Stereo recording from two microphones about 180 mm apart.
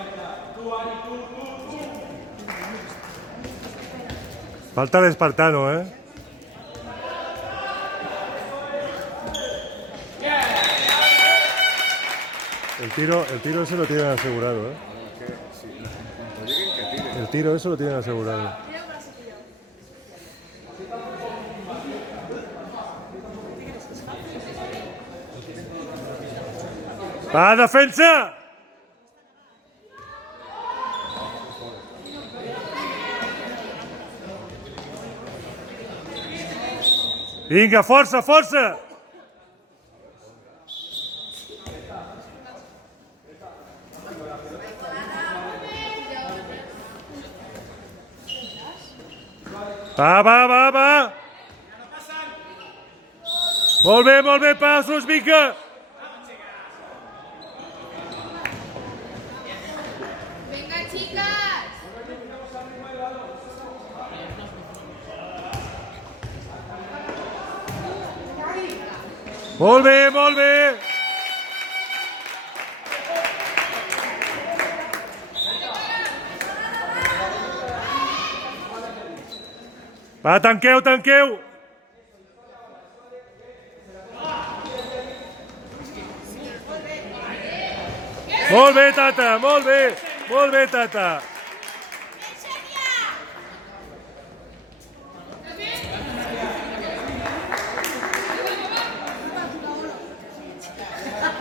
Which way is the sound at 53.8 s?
10° right (ahead or behind).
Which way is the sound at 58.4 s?
65° right (ahead or behind).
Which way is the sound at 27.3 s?
10° right (ahead or behind).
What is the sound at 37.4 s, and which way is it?
A man's voice, 15° right (ahead or behind).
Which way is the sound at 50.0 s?
10° right (ahead or behind).